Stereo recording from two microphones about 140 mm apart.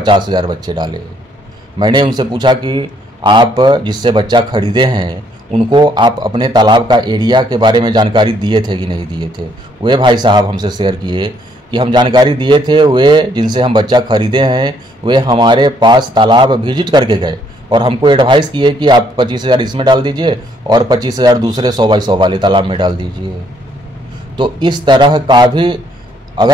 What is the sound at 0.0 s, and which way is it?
A man's voice, 30° right (ahead or behind).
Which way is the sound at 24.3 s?
35° right (ahead or behind).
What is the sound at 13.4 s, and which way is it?
Speech, 35° right (ahead or behind).